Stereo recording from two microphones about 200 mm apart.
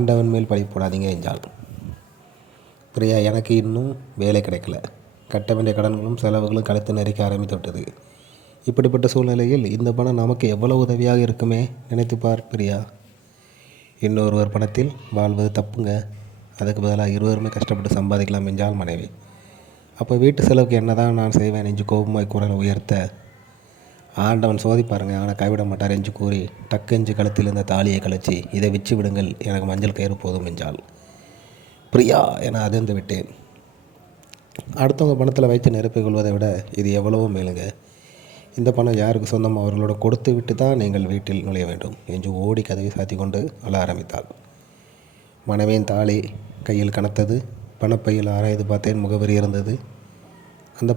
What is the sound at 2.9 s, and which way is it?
Speech, 40° right (ahead or behind).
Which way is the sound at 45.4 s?
45° right (ahead or behind).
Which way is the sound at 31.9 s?
45° right (ahead or behind).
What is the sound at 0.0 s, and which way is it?
Speech, 35° right (ahead or behind).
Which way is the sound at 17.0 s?
45° right (ahead or behind).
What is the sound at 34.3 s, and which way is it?
A man's voice, 45° right (ahead or behind).